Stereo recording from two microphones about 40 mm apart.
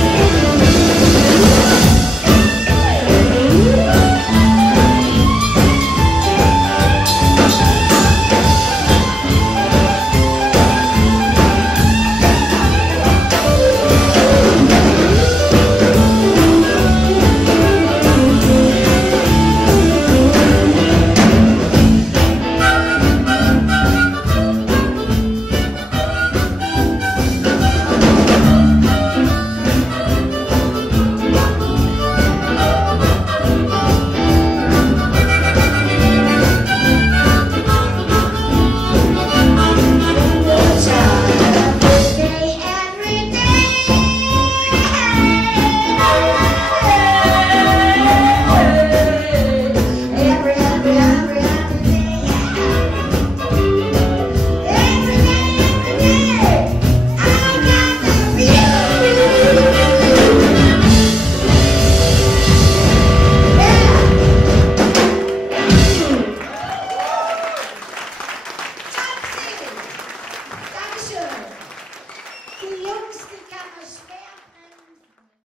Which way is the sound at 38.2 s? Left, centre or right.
Centre.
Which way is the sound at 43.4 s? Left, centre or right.
Centre.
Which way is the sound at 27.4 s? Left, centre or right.
Centre.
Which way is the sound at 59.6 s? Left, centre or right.
Centre.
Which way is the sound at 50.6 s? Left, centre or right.
Centre.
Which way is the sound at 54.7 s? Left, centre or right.
Centre.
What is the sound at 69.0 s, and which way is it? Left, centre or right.
Applause, centre.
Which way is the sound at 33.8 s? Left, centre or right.
Centre.